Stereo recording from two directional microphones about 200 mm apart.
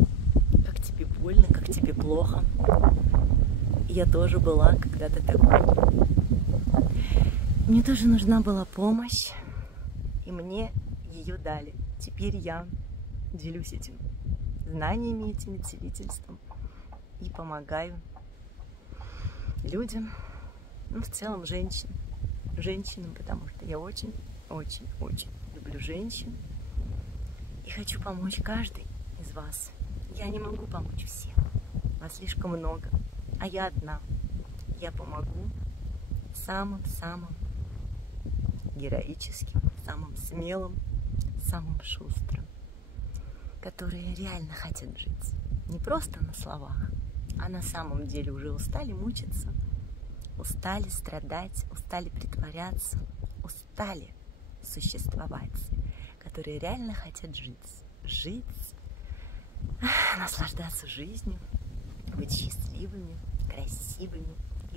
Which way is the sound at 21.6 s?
15° right (ahead or behind).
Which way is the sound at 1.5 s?
10° right (ahead or behind).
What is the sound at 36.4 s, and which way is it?
Speech, 15° right (ahead or behind).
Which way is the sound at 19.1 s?
15° right (ahead or behind).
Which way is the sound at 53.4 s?
15° right (ahead or behind).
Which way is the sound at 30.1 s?
10° right (ahead or behind).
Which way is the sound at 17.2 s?
15° right (ahead or behind).